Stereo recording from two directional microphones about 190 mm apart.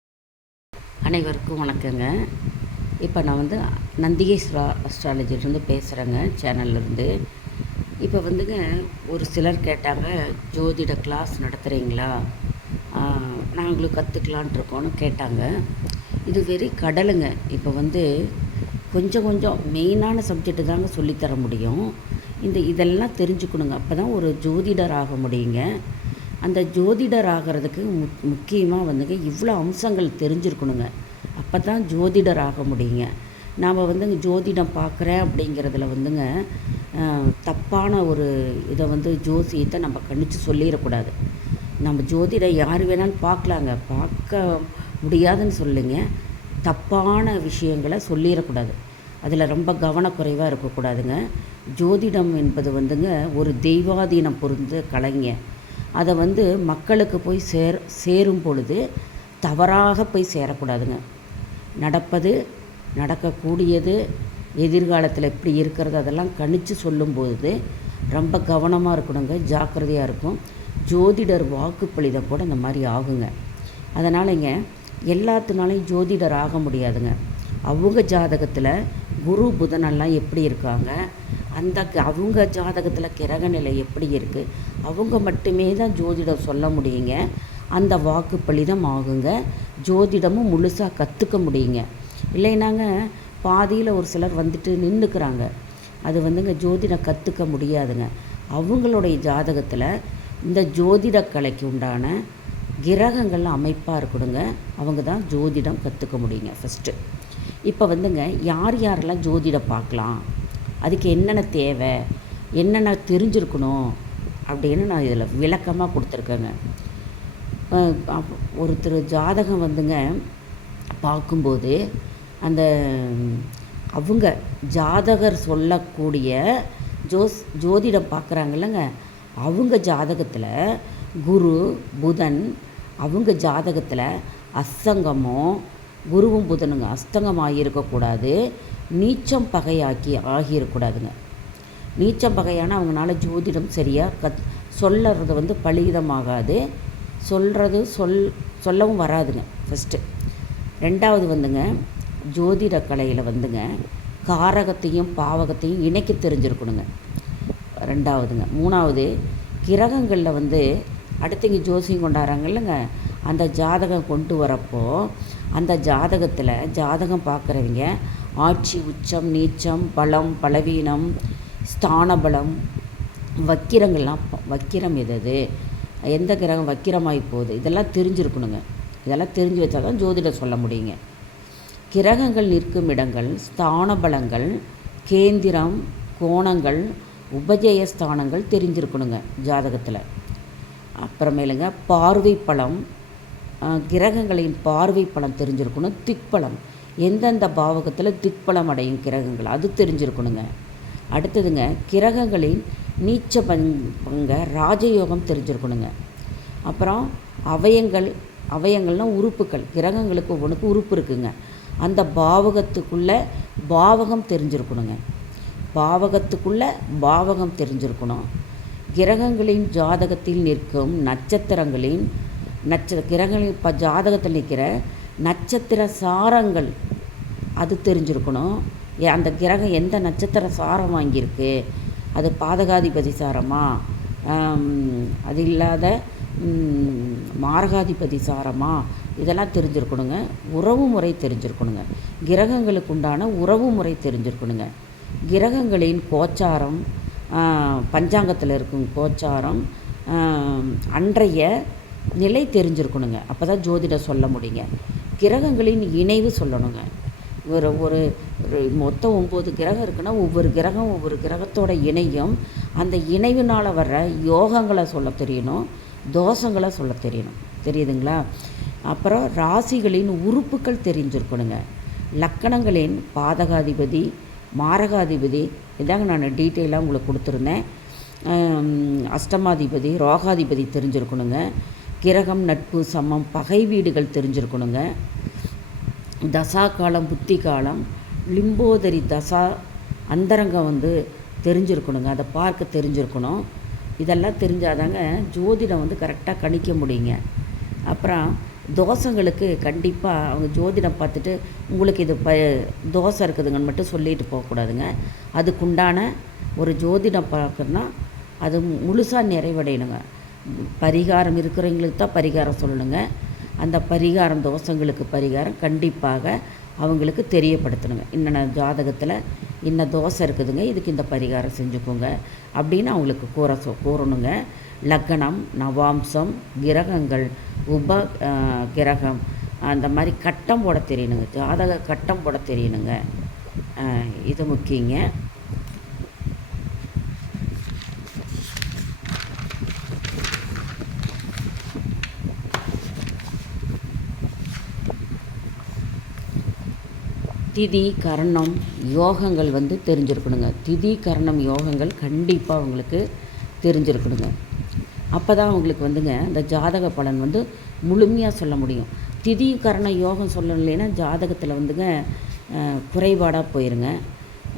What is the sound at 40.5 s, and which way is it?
Speech, 35° left (ahead or behind).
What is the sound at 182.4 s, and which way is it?
Speech, 30° left (ahead or behind).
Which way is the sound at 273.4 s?
35° left (ahead or behind).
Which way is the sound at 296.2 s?
40° left (ahead or behind).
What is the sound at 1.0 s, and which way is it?
A woman's voice, 35° left (ahead or behind).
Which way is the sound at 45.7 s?
40° left (ahead or behind).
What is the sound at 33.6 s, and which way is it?
Speech, 35° left (ahead or behind).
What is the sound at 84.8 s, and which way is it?
Speech, 35° left (ahead or behind).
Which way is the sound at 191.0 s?
30° left (ahead or behind).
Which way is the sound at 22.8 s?
45° left (ahead or behind).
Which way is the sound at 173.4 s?
35° left (ahead or behind).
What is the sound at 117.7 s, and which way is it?
Speech, 35° left (ahead or behind).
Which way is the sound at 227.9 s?
30° left (ahead or behind).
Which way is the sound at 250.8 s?
30° left (ahead or behind).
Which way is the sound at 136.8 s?
30° left (ahead or behind).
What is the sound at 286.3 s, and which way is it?
A man's voice, 35° left (ahead or behind).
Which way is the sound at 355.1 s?
30° left (ahead or behind).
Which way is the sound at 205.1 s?
30° left (ahead or behind).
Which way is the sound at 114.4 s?
35° left (ahead or behind).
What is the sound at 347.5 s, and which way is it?
A woman's voice, 30° left (ahead or behind).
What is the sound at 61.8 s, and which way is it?
A woman's voice, 35° left (ahead or behind).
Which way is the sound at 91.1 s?
30° left (ahead or behind).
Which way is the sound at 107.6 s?
35° left (ahead or behind).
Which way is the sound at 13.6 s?
35° left (ahead or behind).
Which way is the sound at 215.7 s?
30° left (ahead or behind).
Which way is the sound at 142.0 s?
30° left (ahead or behind).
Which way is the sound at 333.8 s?
40° left (ahead or behind).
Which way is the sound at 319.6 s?
35° left (ahead or behind).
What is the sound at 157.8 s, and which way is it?
A woman's voice, 30° left (ahead or behind).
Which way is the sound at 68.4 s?
35° left (ahead or behind).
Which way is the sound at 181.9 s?
30° left (ahead or behind).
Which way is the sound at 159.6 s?
30° left (ahead or behind).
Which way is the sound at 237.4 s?
30° left (ahead or behind).